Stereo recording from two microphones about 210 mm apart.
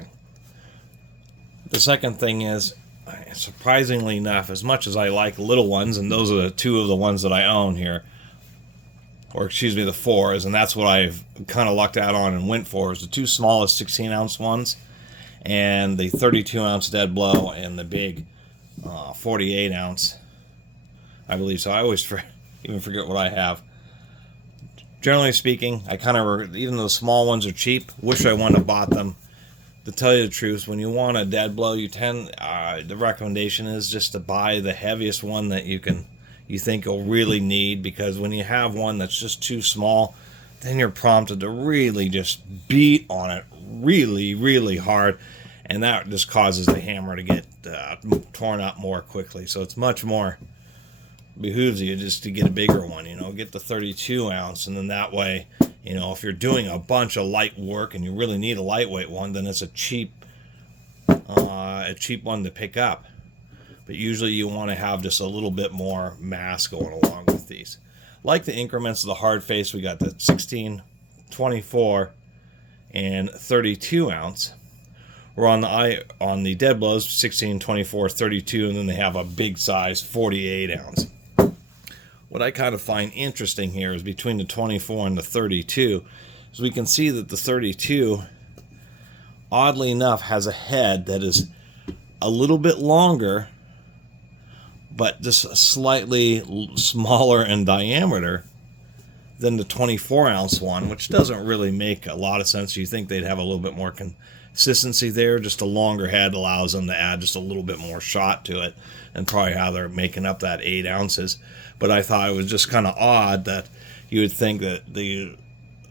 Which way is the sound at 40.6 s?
50° right (ahead or behind).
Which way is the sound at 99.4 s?
35° right (ahead or behind).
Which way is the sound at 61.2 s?
40° right (ahead or behind).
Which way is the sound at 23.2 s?
25° right (ahead or behind).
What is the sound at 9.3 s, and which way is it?
Speech, 35° right (ahead or behind).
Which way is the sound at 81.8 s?
55° right (ahead or behind).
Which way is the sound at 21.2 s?
40° right (ahead or behind).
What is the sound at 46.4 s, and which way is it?
Speech, 40° right (ahead or behind).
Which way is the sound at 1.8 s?
25° right (ahead or behind).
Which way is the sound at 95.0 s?
35° right (ahead or behind).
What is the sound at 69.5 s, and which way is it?
Speech, 35° right (ahead or behind).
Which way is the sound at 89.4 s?
30° right (ahead or behind).